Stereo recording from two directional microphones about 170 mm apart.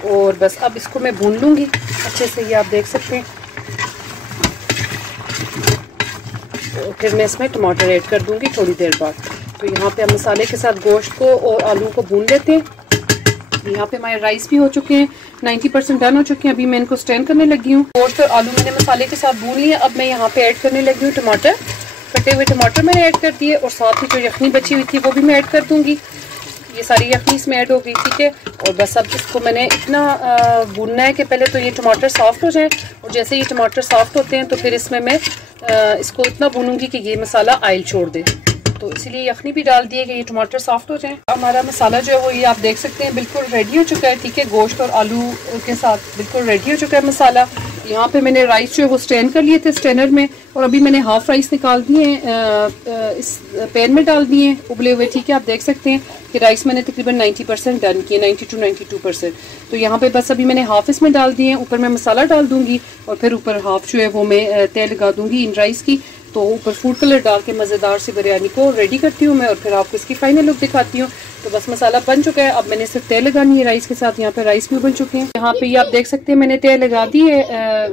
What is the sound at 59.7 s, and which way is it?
Speech, 15° left (ahead or behind).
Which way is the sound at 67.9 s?
15° left (ahead or behind).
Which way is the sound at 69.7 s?
15° left (ahead or behind).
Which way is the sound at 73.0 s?
15° left (ahead or behind).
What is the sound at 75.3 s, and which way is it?
Speech, 5° right (ahead or behind).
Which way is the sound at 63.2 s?
5° left (ahead or behind).